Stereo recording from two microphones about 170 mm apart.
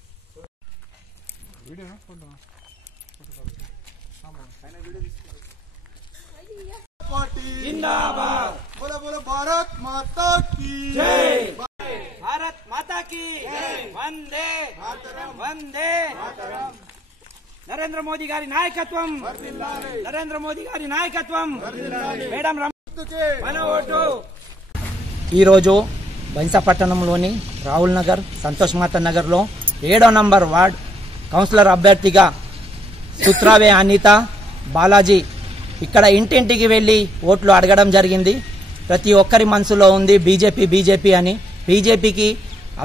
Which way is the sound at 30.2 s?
25° right (ahead or behind).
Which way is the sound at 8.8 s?
20° right (ahead or behind).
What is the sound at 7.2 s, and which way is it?
Chant, 20° right (ahead or behind).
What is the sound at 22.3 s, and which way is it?
A man's voice, 10° right (ahead or behind).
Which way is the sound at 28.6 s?
25° right (ahead or behind).